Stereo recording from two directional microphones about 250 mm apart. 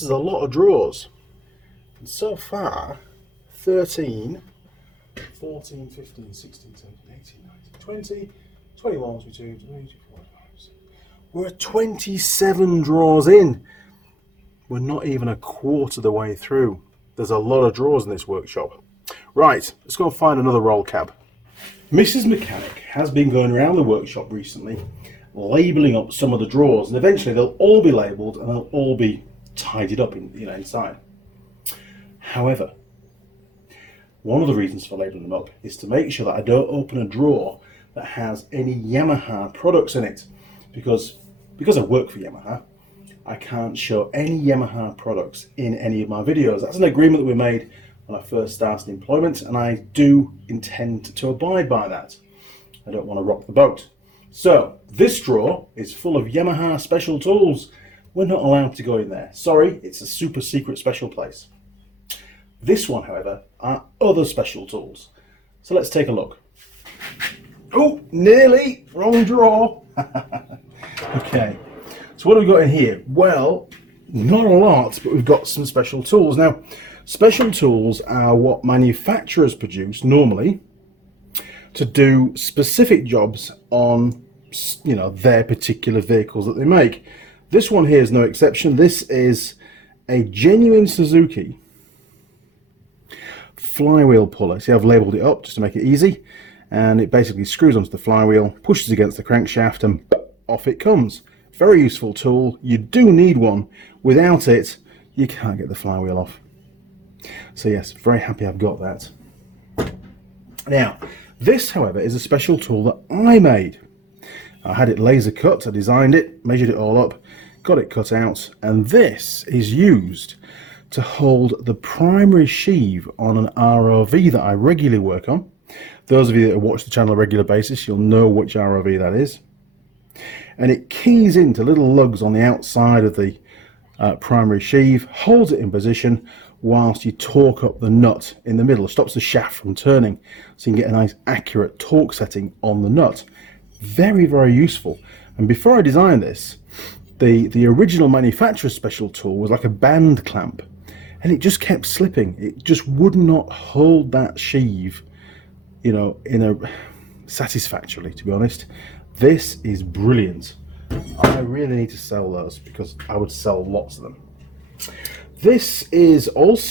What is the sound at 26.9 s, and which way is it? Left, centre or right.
Speech, right.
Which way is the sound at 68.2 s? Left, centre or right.
Right.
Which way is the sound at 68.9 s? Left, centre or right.
Right.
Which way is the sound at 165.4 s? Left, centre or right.
Right.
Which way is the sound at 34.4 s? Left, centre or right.
Right.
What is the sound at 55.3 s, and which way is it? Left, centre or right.
Speech, right.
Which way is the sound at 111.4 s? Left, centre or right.
Right.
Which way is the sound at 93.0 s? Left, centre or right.
Right.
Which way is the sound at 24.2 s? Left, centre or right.
Right.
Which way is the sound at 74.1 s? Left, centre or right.
Right.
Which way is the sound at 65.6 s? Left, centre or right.
Right.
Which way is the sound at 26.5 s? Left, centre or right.
Centre.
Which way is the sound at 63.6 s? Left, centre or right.
Right.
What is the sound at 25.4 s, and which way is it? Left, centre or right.
Speech, right.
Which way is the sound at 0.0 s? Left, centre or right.
Centre.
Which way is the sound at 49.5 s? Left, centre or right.
Right.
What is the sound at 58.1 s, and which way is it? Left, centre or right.
Speech, right.